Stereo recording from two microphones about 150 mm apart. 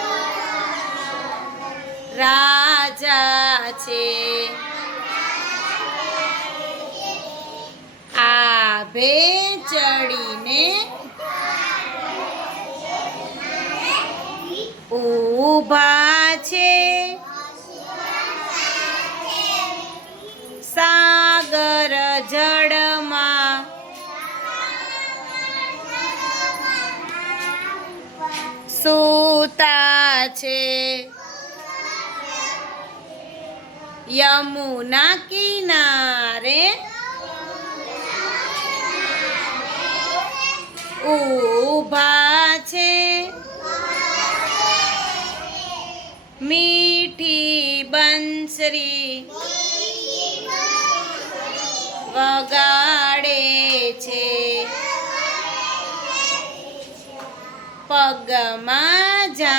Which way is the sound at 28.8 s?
15° left (ahead or behind).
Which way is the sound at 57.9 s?
10° right (ahead or behind).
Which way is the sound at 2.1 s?
10° right (ahead or behind).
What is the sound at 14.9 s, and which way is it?
Female singing, 15° right (ahead or behind).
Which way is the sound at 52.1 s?
10° right (ahead or behind).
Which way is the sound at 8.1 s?
10° right (ahead or behind).